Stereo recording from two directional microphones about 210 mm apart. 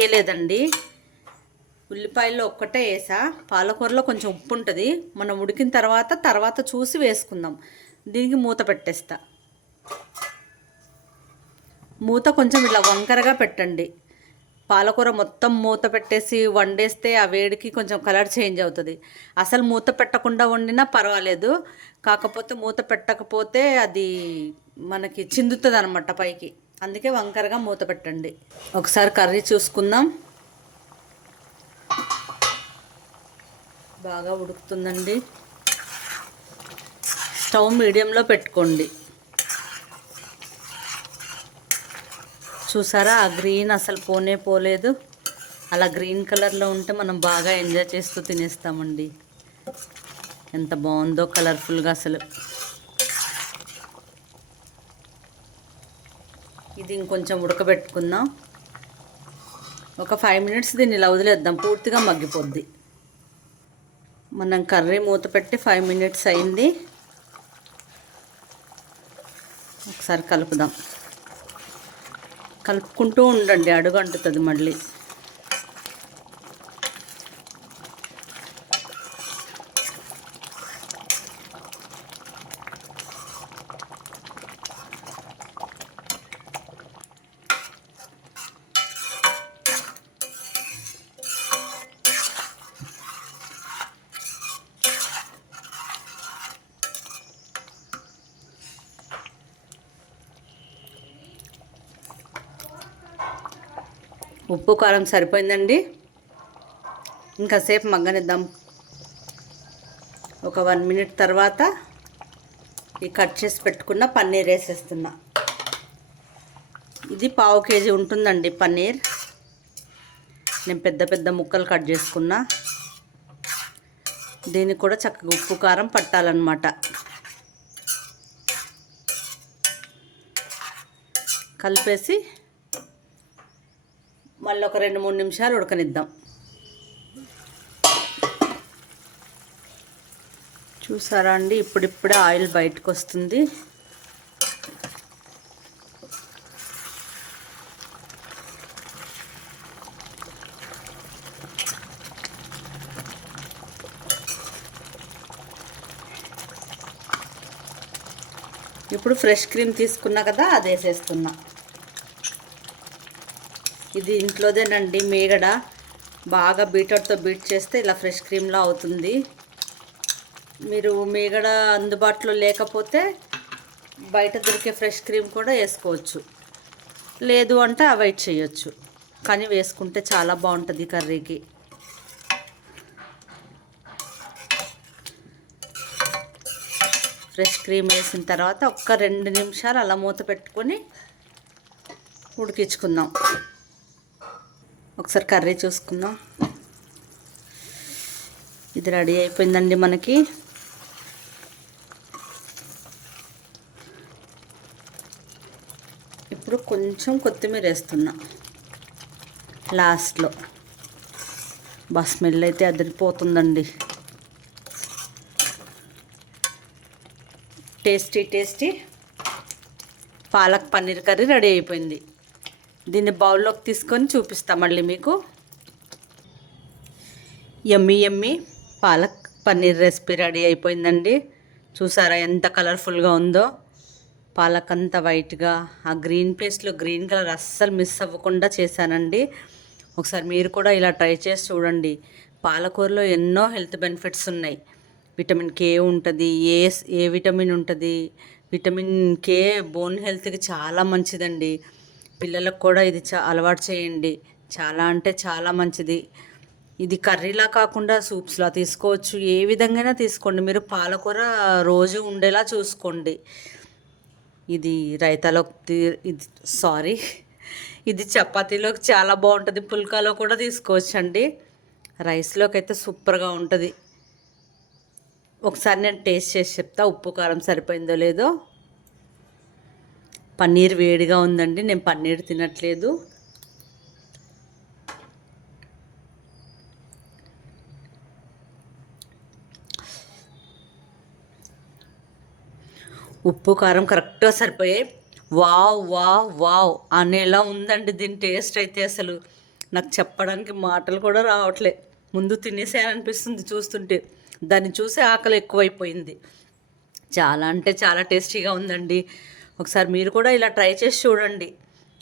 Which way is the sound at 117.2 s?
55° right (ahead or behind).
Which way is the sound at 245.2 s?
50° right (ahead or behind).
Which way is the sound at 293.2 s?
55° right (ahead or behind).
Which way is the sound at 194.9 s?
50° right (ahead or behind).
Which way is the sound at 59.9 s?
40° right (ahead or behind).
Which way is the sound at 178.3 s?
55° right (ahead or behind).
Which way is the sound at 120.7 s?
55° right (ahead or behind).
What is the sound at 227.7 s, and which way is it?
A woman's voice, 50° right (ahead or behind).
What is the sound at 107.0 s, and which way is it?
Speech, 45° right (ahead or behind).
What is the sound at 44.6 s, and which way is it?
Speech, 55° right (ahead or behind).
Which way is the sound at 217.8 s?
50° right (ahead or behind).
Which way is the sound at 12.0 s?
50° right (ahead or behind).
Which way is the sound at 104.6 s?
45° right (ahead or behind).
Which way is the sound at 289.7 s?
50° right (ahead or behind).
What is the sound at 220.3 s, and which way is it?
Speech, 50° right (ahead or behind).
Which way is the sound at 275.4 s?
55° right (ahead or behind).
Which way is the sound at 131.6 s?
55° right (ahead or behind).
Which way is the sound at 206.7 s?
50° right (ahead or behind).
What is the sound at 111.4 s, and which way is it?
Speech, 45° right (ahead or behind).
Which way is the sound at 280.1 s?
55° right (ahead or behind).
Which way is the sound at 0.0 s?
50° right (ahead or behind).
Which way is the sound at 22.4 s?
45° right (ahead or behind).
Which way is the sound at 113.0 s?
45° right (ahead or behind).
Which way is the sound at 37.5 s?
50° right (ahead or behind).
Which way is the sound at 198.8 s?
55° right (ahead or behind).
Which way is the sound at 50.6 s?
50° right (ahead or behind).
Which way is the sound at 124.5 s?
55° right (ahead or behind).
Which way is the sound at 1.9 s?
55° right (ahead or behind).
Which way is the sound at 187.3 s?
55° right (ahead or behind).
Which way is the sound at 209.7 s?
55° right (ahead or behind).